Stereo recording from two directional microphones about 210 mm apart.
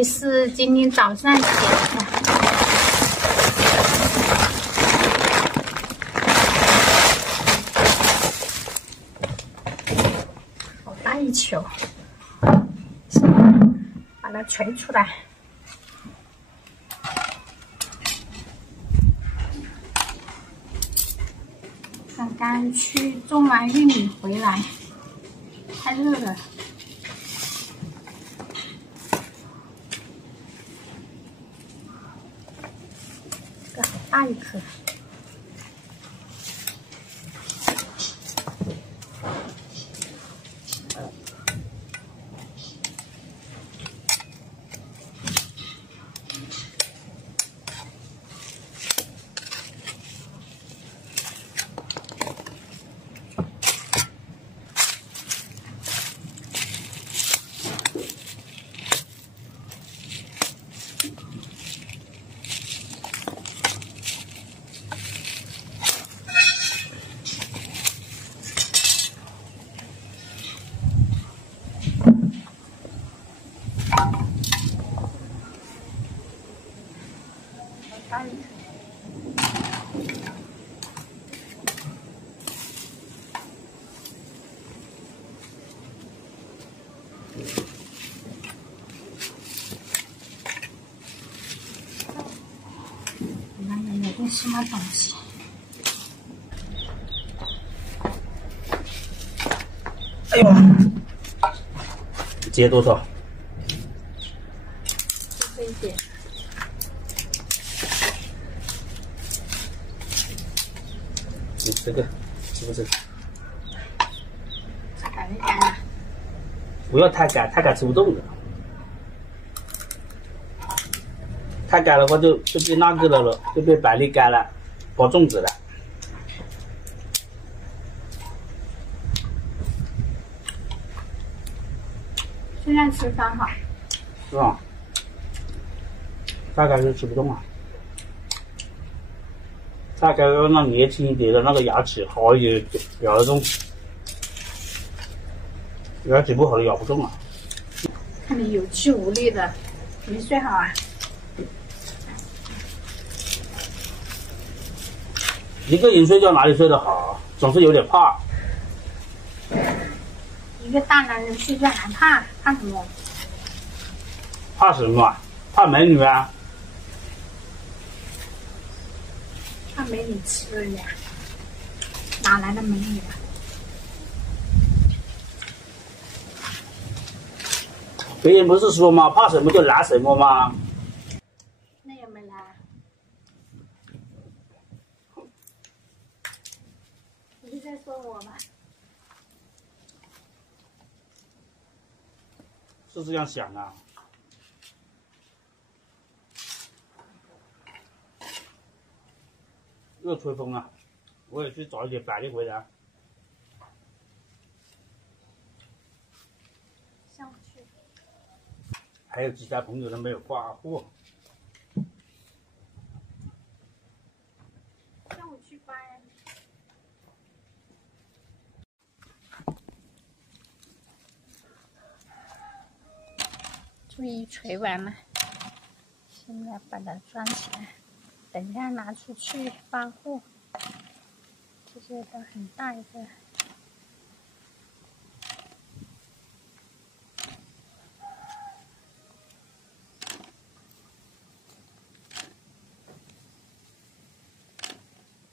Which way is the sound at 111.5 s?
15° right (ahead or behind).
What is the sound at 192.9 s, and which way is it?
Speech, 20° right (ahead or behind).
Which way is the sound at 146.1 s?
20° right (ahead or behind).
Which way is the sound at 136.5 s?
15° right (ahead or behind).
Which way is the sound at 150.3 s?
Centre (ahead or behind).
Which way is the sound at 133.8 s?
15° right (ahead or behind).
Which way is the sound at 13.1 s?
Centre (ahead or behind).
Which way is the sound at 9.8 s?
30° right (ahead or behind).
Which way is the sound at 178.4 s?
15° right (ahead or behind).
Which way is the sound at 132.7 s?
Centre (ahead or behind).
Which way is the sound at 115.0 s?
Centre (ahead or behind).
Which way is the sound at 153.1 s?
Centre (ahead or behind).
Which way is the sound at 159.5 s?
50° left (ahead or behind).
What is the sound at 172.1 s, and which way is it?
Speech, centre (ahead or behind).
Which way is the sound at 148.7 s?
Centre (ahead or behind).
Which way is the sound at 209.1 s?
20° right (ahead or behind).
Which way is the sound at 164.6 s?
20° right (ahead or behind).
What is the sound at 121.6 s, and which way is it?
Speech, 15° right (ahead or behind).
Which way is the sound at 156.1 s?
20° right (ahead or behind).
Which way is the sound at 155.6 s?
15° right (ahead or behind).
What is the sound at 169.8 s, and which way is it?
A woman's voice, 5° right (ahead or behind).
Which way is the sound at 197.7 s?
Centre (ahead or behind).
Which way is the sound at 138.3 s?
15° right (ahead or behind).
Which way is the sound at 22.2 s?
10° right (ahead or behind).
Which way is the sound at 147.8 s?
15° right (ahead or behind).